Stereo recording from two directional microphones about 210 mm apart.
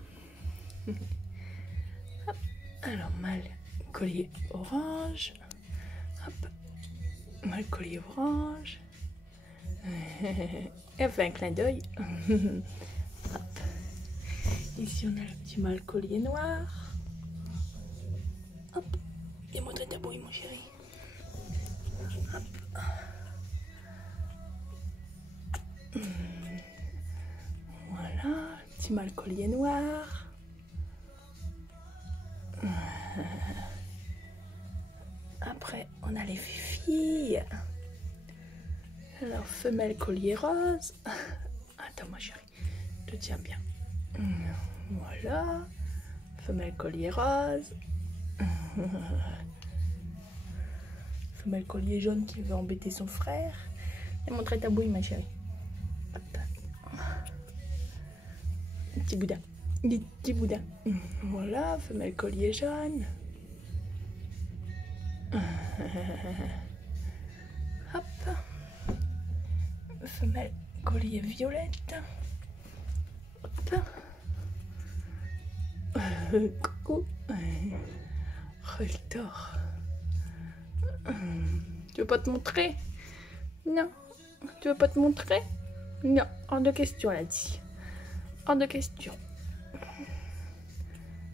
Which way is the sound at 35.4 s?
10° right (ahead or behind).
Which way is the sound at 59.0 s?
5° right (ahead or behind).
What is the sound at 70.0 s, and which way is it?
A woman's voice, 5° right (ahead or behind).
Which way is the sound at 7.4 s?
Centre (ahead or behind).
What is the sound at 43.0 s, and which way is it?
Speech, centre (ahead or behind).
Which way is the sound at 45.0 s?
Centre (ahead or behind).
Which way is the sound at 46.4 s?
5° right (ahead or behind).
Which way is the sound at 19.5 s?
20° right (ahead or behind).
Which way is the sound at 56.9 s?
15° right (ahead or behind).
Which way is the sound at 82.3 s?
Centre (ahead or behind).